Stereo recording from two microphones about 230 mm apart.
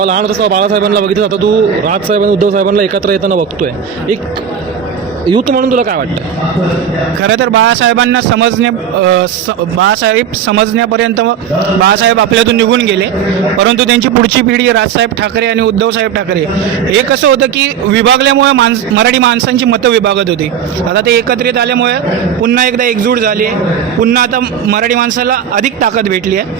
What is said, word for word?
लहान तसा बाळासाहेबांना बघितलं आता तू राजसाहेब आणि उद्धव साहेबांना एकत्र येताना बघतोय, एक युथ म्हणून तुला काय वाटतं? खरं तर बाळासाहेबांना समजण्या बाळासाहेब समजण्यापर्यंत बाळासाहेब आपल्यातून निघून गेले, परंतु त्यांची पुढची पिढी राजसाहेब ठाकरे आणि उद्धवसाहेब ठाकरे हे कसं होतं की विभागल्यामुळे माणस मराठी माणसांची मतं विभागत होती. आता ते एकत्रित आल्यामुळे पुन्हा एकदा एकजूट झाली आहे, पुन्हा आता मराठी माणसाला अधिक ताकद भेटली आहे.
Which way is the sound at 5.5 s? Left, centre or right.
Right.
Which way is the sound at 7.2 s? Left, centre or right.
Right.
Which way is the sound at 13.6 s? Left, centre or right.
Right.